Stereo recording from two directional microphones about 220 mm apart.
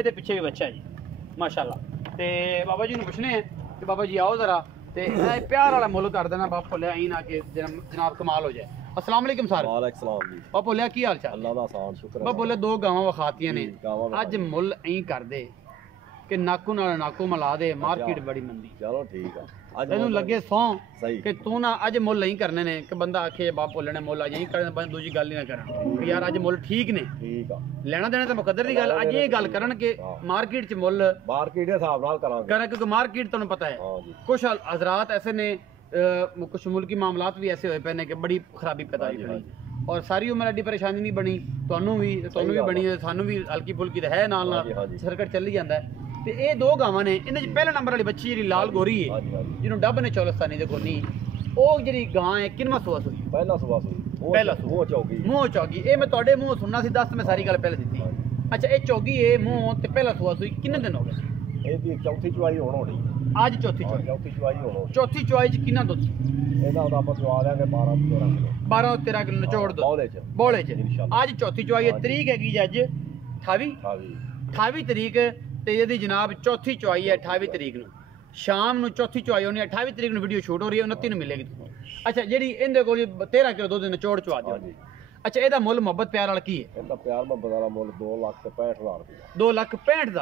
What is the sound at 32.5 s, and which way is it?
A man's voice, 5° left (ahead or behind).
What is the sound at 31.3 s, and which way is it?
A man's voice, 10° right (ahead or behind).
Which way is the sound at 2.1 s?
35° left (ahead or behind).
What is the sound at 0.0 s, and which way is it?
Speech, 25° left (ahead or behind).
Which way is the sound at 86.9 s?
20° right (ahead or behind).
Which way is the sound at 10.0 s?
25° right (ahead or behind).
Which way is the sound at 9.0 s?
5° left (ahead or behind).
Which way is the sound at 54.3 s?
5° left (ahead or behind).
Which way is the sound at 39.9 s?
10° left (ahead or behind).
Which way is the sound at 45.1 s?
10° left (ahead or behind).